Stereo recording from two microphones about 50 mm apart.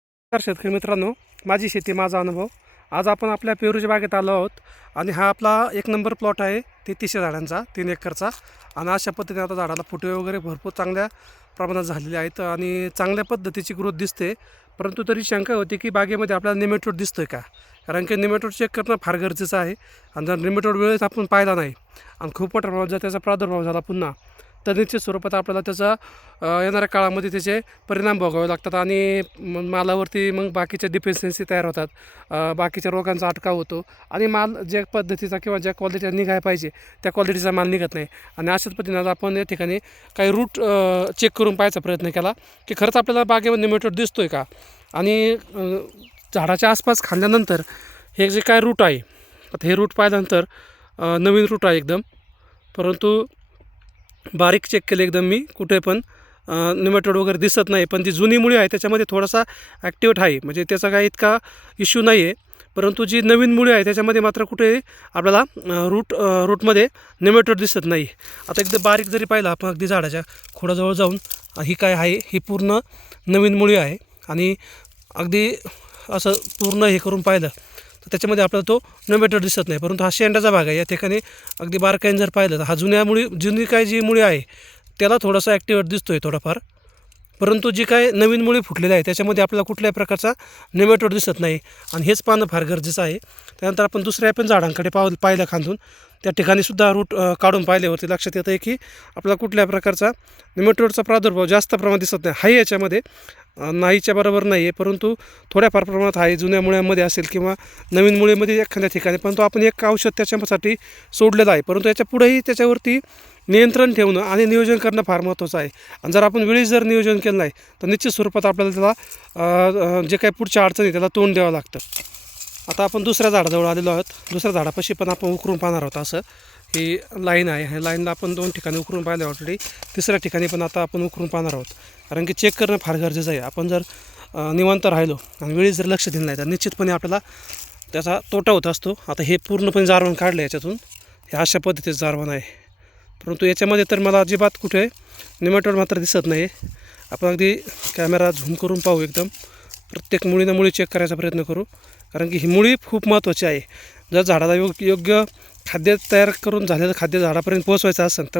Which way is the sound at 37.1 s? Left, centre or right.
Right.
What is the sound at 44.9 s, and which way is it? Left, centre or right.
Speech, centre.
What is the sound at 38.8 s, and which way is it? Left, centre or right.
Speech, right.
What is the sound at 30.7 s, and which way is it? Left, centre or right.
Speech, right.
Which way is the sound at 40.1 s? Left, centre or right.
Centre.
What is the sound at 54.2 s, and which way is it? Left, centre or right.
A man's voice, right.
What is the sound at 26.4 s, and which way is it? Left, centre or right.
Speech, centre.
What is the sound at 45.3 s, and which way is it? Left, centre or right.
Speech, centre.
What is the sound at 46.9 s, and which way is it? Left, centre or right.
Speech, right.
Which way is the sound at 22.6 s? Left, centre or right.
Left.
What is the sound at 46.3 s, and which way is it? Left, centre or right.
A man's voice, centre.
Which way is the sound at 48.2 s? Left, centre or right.
Right.